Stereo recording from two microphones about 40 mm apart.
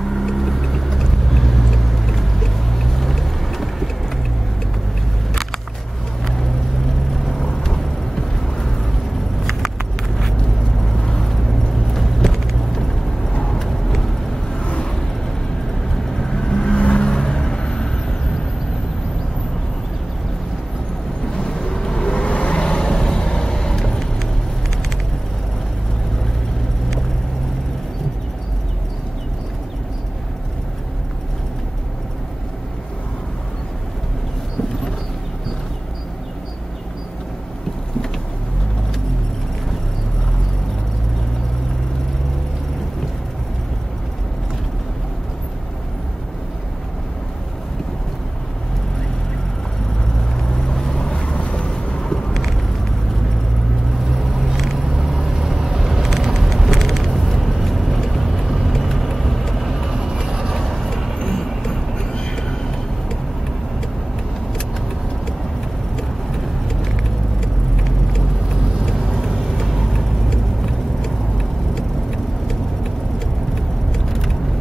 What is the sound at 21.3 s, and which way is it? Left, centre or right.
Vehicle, left.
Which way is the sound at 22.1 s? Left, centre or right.
Left.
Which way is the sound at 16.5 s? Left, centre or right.
Left.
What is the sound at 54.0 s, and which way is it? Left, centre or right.
Vehicle, centre.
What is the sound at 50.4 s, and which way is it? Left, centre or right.
Vehicle, centre.